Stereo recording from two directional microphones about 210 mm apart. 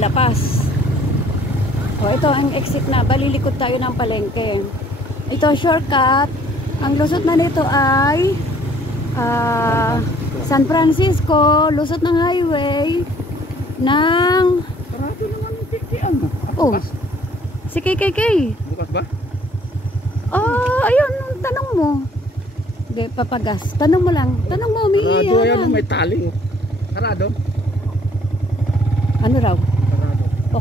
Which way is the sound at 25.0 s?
65° left (ahead or behind).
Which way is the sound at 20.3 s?
5° left (ahead or behind).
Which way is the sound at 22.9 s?
25° left (ahead or behind).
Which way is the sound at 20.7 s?
5° left (ahead or behind).